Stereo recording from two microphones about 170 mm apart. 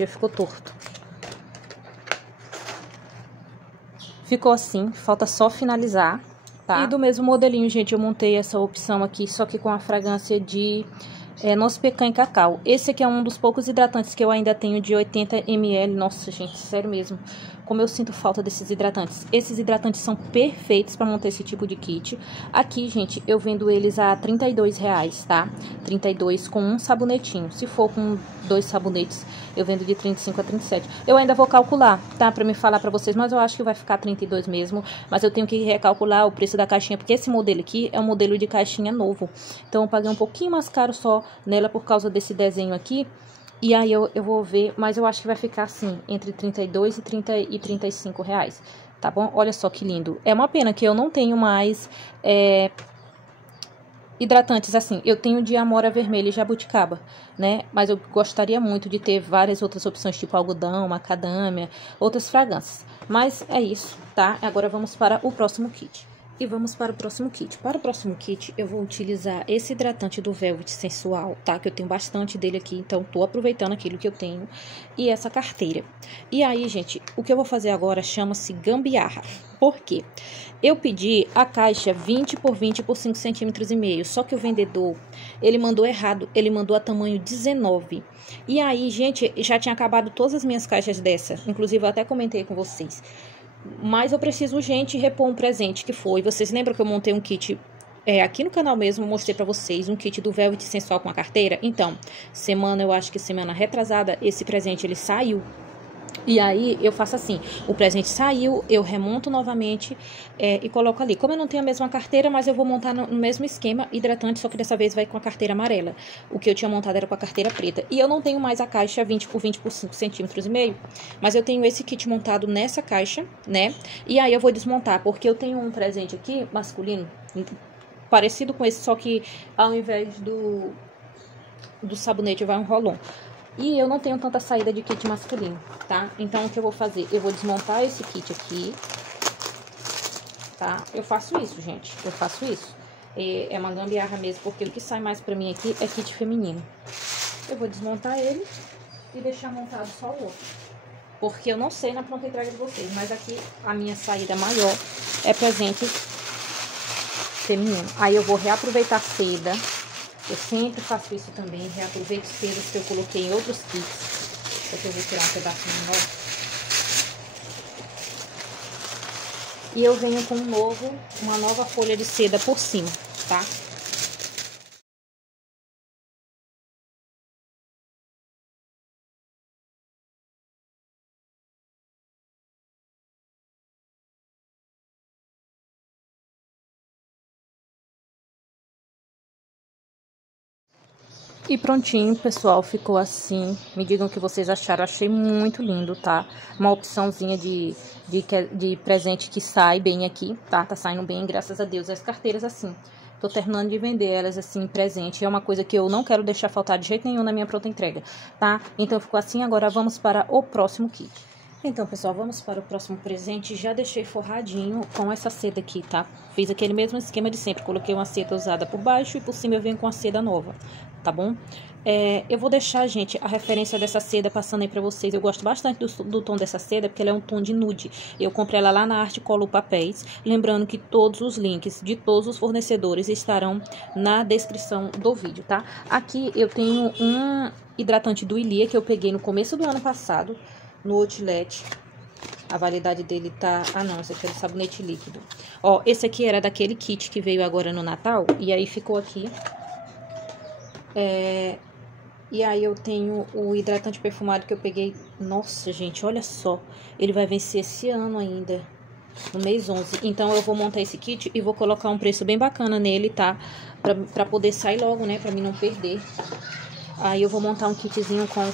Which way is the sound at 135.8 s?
45° right (ahead or behind).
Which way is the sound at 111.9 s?
40° right (ahead or behind).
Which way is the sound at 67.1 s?
15° right (ahead or behind).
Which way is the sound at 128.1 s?
40° right (ahead or behind).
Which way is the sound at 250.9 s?
40° right (ahead or behind).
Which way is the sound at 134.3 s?
30° right (ahead or behind).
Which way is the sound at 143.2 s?
35° right (ahead or behind).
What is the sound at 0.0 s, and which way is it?
A woman's voice, 20° right (ahead or behind).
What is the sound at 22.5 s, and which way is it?
Speech, 30° right (ahead or behind).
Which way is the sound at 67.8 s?
45° right (ahead or behind).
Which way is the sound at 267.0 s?
45° right (ahead or behind).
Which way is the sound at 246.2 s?
40° right (ahead or behind).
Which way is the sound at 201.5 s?
25° right (ahead or behind).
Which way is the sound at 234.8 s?
30° right (ahead or behind).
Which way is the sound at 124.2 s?
40° right (ahead or behind).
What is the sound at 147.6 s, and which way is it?
Speech, 35° right (ahead or behind).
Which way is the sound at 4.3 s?
30° right (ahead or behind).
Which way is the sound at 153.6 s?
55° right (ahead or behind).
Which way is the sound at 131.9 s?
45° right (ahead or behind).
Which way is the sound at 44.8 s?
25° right (ahead or behind).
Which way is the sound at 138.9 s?
20° right (ahead or behind).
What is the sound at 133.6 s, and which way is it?
A woman's voice, 30° right (ahead or behind).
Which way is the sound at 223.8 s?
40° right (ahead or behind).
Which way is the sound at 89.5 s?
40° right (ahead or behind).